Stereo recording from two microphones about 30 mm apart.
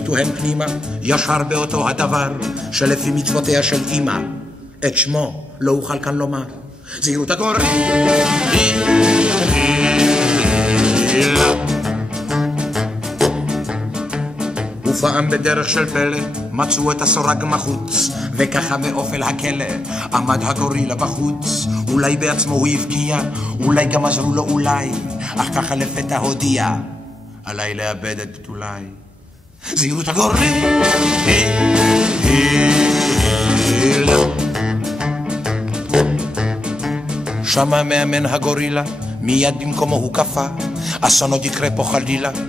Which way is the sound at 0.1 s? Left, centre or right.
Right.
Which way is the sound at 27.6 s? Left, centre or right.
Right.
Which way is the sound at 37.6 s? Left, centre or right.
Right.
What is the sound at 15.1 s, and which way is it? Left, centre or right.
Speech, right.